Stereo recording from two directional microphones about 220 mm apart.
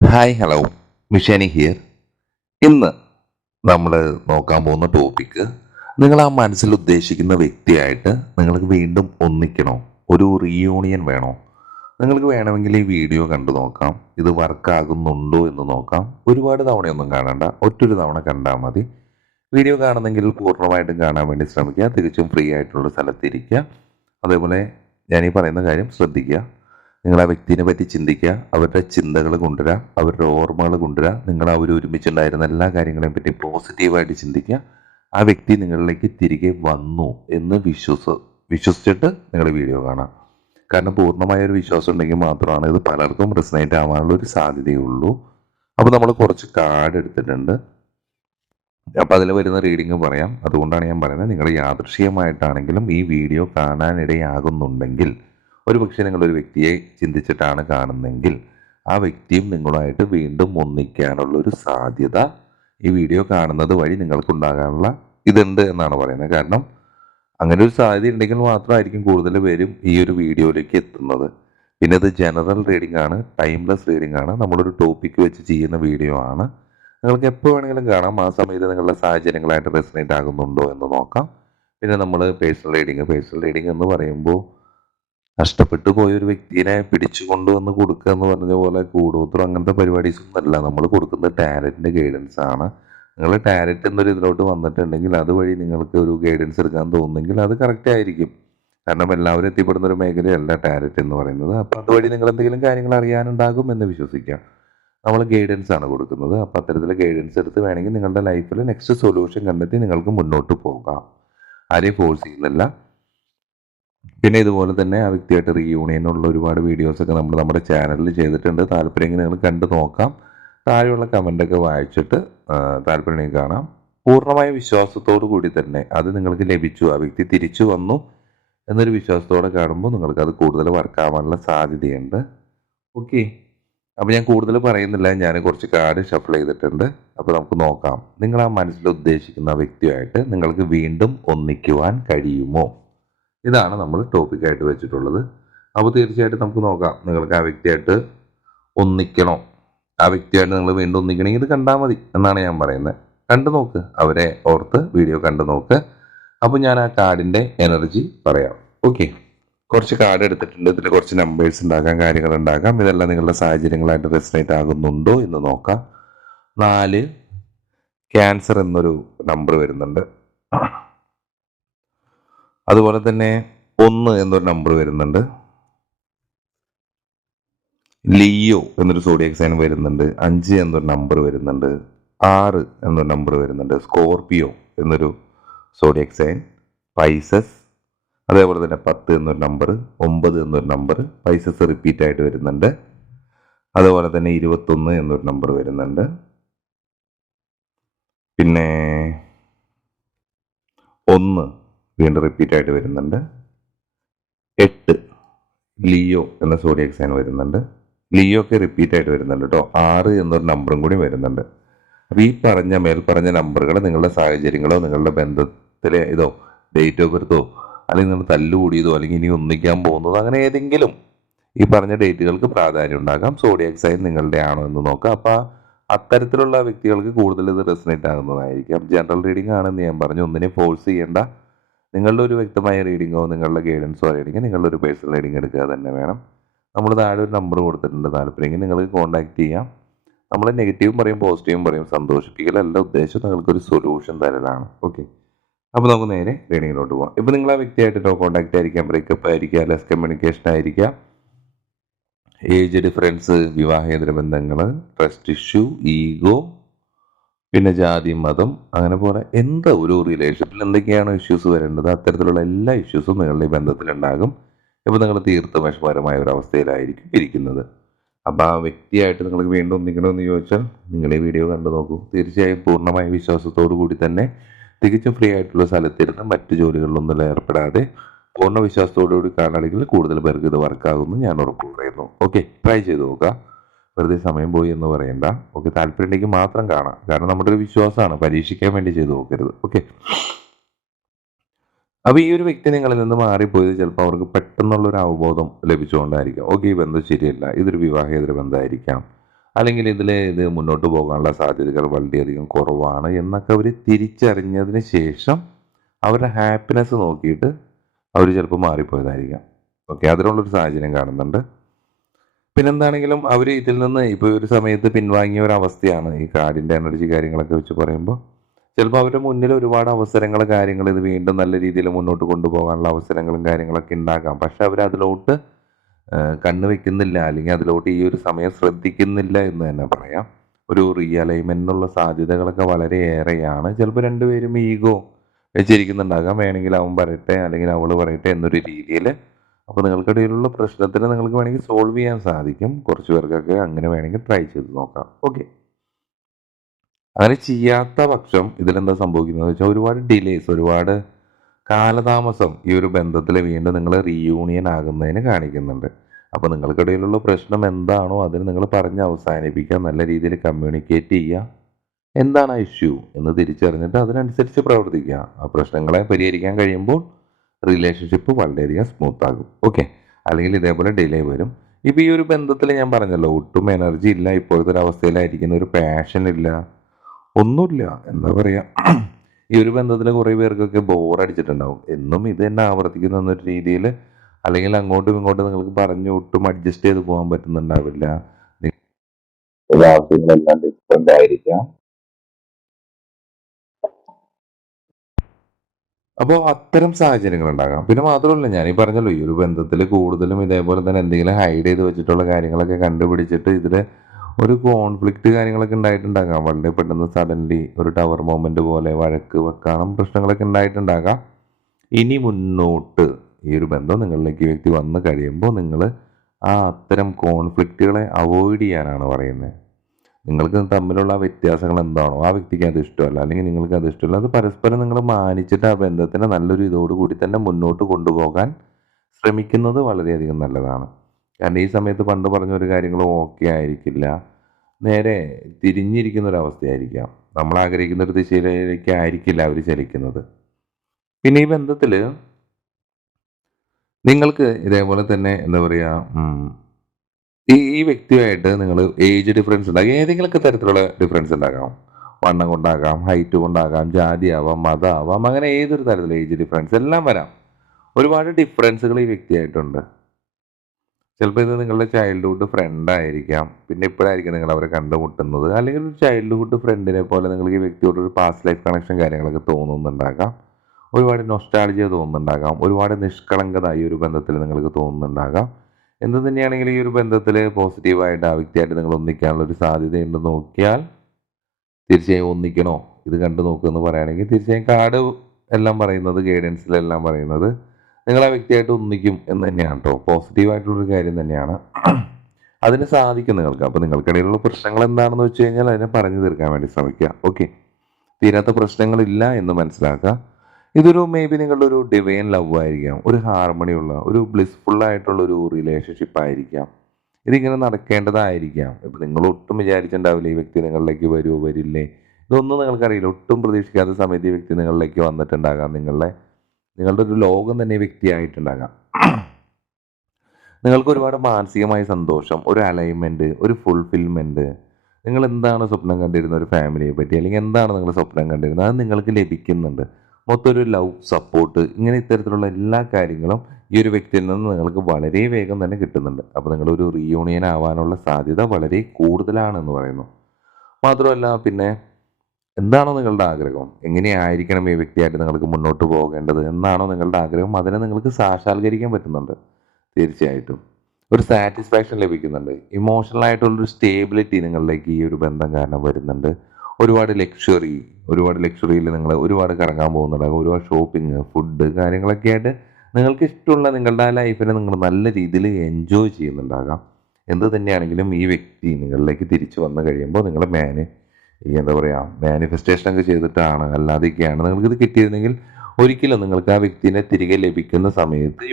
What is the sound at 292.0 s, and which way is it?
A man's voice, centre (ahead or behind).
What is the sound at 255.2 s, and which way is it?
Speech, 40° right (ahead or behind).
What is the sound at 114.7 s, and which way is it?
A man's voice, 45° right (ahead or behind).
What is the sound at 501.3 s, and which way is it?
Speech, 45° right (ahead or behind).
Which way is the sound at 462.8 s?
45° right (ahead or behind).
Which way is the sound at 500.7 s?
Centre (ahead or behind).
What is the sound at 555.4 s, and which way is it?
Speech, 45° right (ahead or behind).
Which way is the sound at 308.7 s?
40° right (ahead or behind).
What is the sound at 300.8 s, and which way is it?
Speech, 40° right (ahead or behind).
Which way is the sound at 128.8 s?
40° right (ahead or behind).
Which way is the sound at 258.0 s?
30° right (ahead or behind).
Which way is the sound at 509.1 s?
45° right (ahead or behind).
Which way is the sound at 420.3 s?
40° right (ahead or behind).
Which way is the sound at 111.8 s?
45° right (ahead or behind).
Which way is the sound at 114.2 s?
Centre (ahead or behind).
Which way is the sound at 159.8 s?
40° right (ahead or behind).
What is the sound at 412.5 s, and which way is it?
Speech, 45° right (ahead or behind).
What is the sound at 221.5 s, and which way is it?
A man's voice, centre (ahead or behind).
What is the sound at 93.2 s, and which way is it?
A man's voice, 50° right (ahead or behind).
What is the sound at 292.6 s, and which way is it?
Speech, 40° right (ahead or behind).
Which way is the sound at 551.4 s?
40° right (ahead or behind).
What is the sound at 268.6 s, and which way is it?
Speech, 30° right (ahead or behind).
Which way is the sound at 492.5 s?
45° right (ahead or behind).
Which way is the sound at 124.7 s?
45° right (ahead or behind).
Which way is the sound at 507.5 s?
45° right (ahead or behind).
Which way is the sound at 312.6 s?
40° right (ahead or behind).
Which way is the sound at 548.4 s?
30° right (ahead or behind).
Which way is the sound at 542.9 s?
40° right (ahead or behind).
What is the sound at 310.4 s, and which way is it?
Speech, 45° right (ahead or behind).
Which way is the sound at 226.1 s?
45° right (ahead or behind).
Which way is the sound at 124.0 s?
Centre (ahead or behind).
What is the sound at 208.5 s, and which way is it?
A man's voice, 50° right (ahead or behind).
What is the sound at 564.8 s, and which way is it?
Speech, 45° right (ahead or behind).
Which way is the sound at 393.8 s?
Centre (ahead or behind).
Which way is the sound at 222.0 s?
45° right (ahead or behind).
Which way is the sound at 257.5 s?
Centre (ahead or behind).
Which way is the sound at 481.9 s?
Centre (ahead or behind).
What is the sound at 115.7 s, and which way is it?
Speech, 45° right (ahead or behind).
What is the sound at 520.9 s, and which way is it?
Speech, 40° right (ahead or behind).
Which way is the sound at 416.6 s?
40° right (ahead or behind).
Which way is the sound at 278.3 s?
40° right (ahead or behind).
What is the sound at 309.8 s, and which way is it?
Speech, centre (ahead or behind).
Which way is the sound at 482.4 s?
40° right (ahead or behind).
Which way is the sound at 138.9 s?
40° right (ahead or behind).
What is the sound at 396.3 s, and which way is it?
A man's voice, 45° right (ahead or behind).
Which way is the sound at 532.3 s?
40° right (ahead or behind).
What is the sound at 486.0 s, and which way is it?
Speech, 40° right (ahead or behind).